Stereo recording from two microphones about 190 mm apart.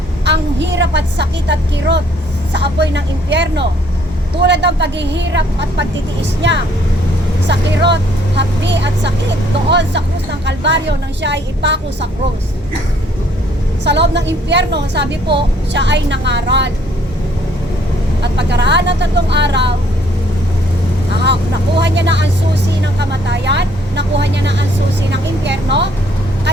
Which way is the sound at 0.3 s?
70° right (ahead or behind).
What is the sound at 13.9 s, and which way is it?
Speech, 65° right (ahead or behind).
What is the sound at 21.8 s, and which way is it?
Speech, 65° right (ahead or behind).